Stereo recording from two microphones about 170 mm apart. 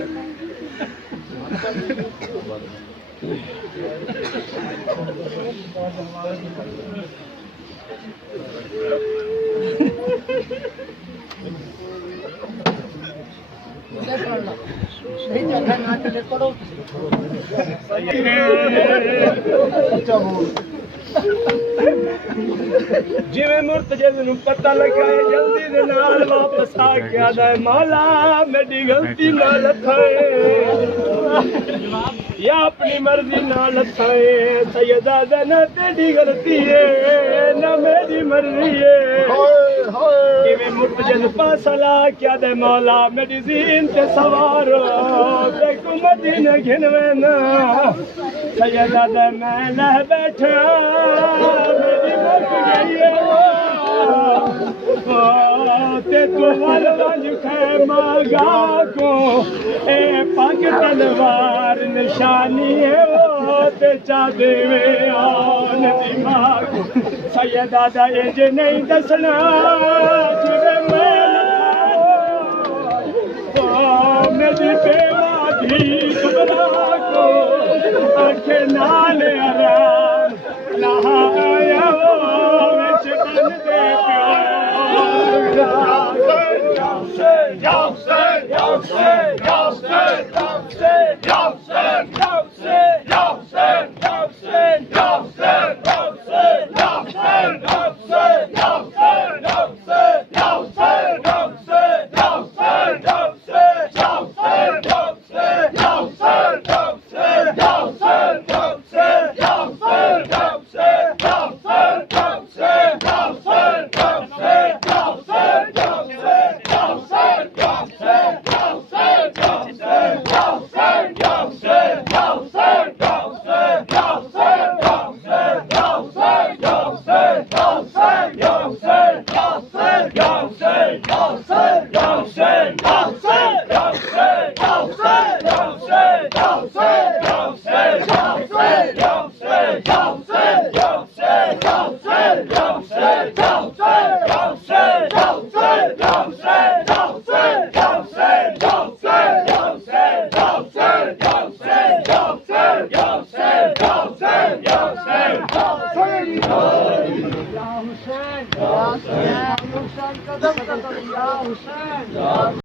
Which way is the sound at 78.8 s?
10° right (ahead or behind).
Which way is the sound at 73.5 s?
80° right.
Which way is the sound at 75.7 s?
70° right (ahead or behind).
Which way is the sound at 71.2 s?
50° right (ahead or behind).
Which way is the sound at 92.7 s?
10° right (ahead or behind).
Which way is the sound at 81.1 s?
15° right (ahead or behind).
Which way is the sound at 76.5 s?
20° right (ahead or behind).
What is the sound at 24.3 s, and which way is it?
A man's voice, 60° right (ahead or behind).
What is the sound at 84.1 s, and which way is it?
Chatter, 45° right (ahead or behind).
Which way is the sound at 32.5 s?
30° right (ahead or behind).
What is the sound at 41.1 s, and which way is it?
Speech, 45° right (ahead or behind).